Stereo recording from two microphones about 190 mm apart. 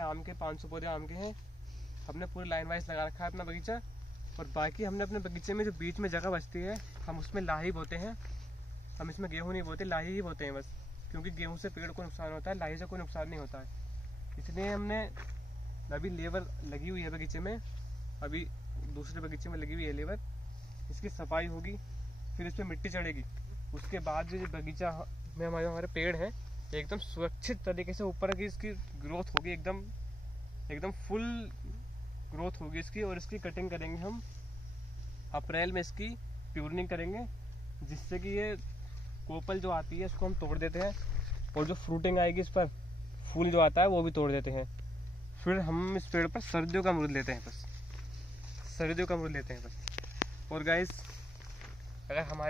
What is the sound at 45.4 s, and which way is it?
Speech, 10° left (ahead or behind).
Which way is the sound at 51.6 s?
Centre (ahead or behind).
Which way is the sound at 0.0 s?
20° left (ahead or behind).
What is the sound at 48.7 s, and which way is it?
Speech, centre (ahead or behind).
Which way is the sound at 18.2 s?
20° left (ahead or behind).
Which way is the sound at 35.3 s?
15° left (ahead or behind).